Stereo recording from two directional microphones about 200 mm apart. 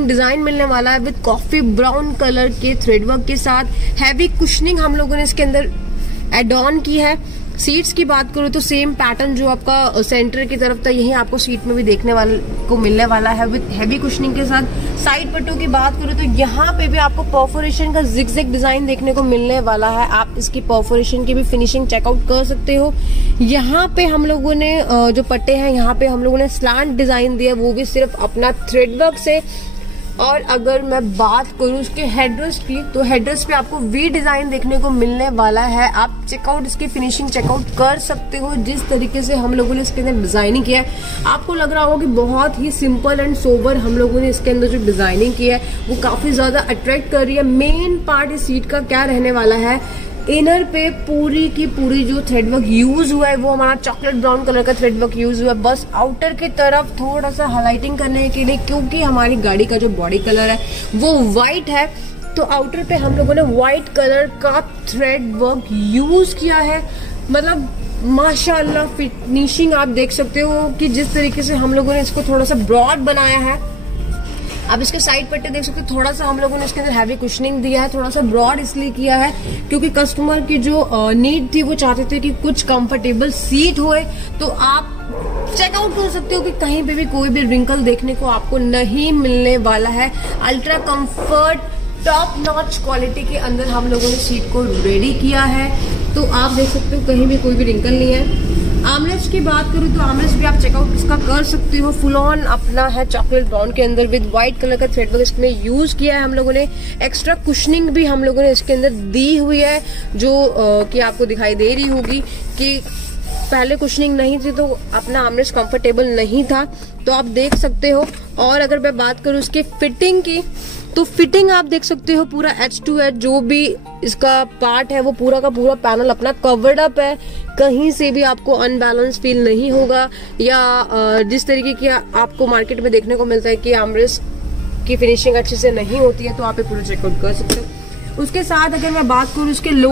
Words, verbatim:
Design मिलने वाला है विद कॉफी ब्राउन कलर के थ्रेड वर्क के साथ। हैवी कुशनिंग हम लोगों ने इसके अंदर एड ऑन की है। सीट्स की बात करूं तो सेम पैटर्न जो आपका सेंटर की तरफ था यही आपको सीट में भी देखने वाले को मिलने वाला है विद हैवी कुशनिंग के साथ। साइड पट्टों की बात करूं तो यहाँ पे भी आपको परफोरेशन का जिगजैग डिजाइन देखने को मिलने वाला है। आप इसकी परफोरेशन की भी फिनिशिंग चेकआउट कर सकते हो। यहाँ पे हम लोगों ने जो पट्टे हैं यहाँ पे हम लोगों ने स्लांट डिजाइन दिया, वो भी सिर्फ अपना थ्रेड वर्क से। और अगर मैं बात करूं उसके हेडरेस्ट की तो हेडरेस्ट पे आपको वी डिजाइन देखने को मिलने वाला है। आप चेकआउट इसकी फिनिशिंग चेकआउट कर सकते हो जिस तरीके से हम लोगों ने इसके अंदर डिजाइनिंग किया है। आपको लग रहा होगा कि बहुत ही सिंपल एंड सोबर हम लोगों ने इसके अंदर जो डिजाइनिंग की है वो काफी ज्यादा अट्रैक्ट कर रही है। मेन पार्ट इस सीट का क्या रहने वाला है, इनर पे पूरी की पूरी जो थ्रेडवर्क यूज हुआ है वो हमारा चॉकलेट ब्राउन कलर का थ्रेडवर्क यूज हुआ है। बस आउटर की तरफ थोड़ा सा हाईलाइटिंग करने के लिए, क्योंकि हमारी गाड़ी का जो बॉडी कलर है वो व्हाइट है तो आउटर पे हम लोगों ने व्हाइट कलर का थ्रेड वर्क यूज किया है। मतलब माशाल्लाह फिनिशिंग आप देख सकते हो कि जिस तरीके से हम लोगों ने इसको थोड़ा सा ब्रॉड बनाया है। आप इसके साइड पट्टे देख सकते हो, थोड़ा सा हम लोगों ने इसके अंदर हैवी कुशनिंग दिया है, थोड़ा सा ब्रॉड इसलिए किया है क्योंकि कस्टमर की जो नीड थी वो चाहते थे कि कुछ कंफर्टेबल सीट होए। तो आप चेकआउट कर सकते हो कि कहीं पे भी कोई भी रिंकल देखने को आपको नहीं मिलने वाला है। Ultra comfort top notch quality के अंदर हम लोगों ने सीट को रेडी किया है। तो आप देख सकते हो कहीं भी कोई भी रिंकल नहीं है। आर्मरेस्ट की बात करूं तो आर्मरेस्ट भी आप चेकआउट इसका कर सकते हो। फुल ऑन अपना है चॉकलेट ब्राउन के अंदर विद व्हाइट कलर का थ्रेडवर्क इसमें यूज किया है हम लोगों ने। एक्स्ट्रा कुशनिंग भी हम लोगों ने इसके अंदर दी हुई है जो आ, कि आपको दिखाई दे रही होगी कि पहले कुशनिंग नहीं थी तो अपना आर्मरेस्ट कंफर्टेबल नहीं था, तो आप देख सकते हो। और अगर मैं बात करूं इसकी फिटिंग की तो फिटिंग आप देख सकते हो पूरा एच टू एच जो भी इसका पार्ट है वो पूरा का पूरा पैनल अपना कवर्ड अप है। कहीं से भी आपको अनबैलेंस फील नहीं होगा या जिस तरीके की आपको मार्केट में देखने को मिलता है कि आर्मरेस्ट की फिनिशिंग अच्छे से नहीं होती है, तो आप ये पूरा चेकआउट कर सकते हो। उसके साथ अगर मैं बात करूँ इसके लो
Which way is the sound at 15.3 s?
40° right (ahead or behind).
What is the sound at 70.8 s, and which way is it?
A woman's voice, 45° right (ahead or behind).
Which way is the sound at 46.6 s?
15° right (ahead or behind).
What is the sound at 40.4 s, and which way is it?
A woman's voice, 35° right (ahead or behind).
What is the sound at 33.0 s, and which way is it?
A woman's voice, 50° right (ahead or behind).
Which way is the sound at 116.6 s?
60° right (ahead or behind).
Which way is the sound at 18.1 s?
35° right (ahead or behind).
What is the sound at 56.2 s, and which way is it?
A woman's voice, 50° right (ahead or behind).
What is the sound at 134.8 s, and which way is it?
Speech, 40° right (ahead or behind).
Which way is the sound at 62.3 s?
50° right (ahead or behind).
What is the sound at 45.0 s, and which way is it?
A woman's voice, 15° right (ahead or behind).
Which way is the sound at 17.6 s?
20° right (ahead or behind).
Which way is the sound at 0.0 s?
55° right (ahead or behind).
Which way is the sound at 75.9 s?
45° right (ahead or behind).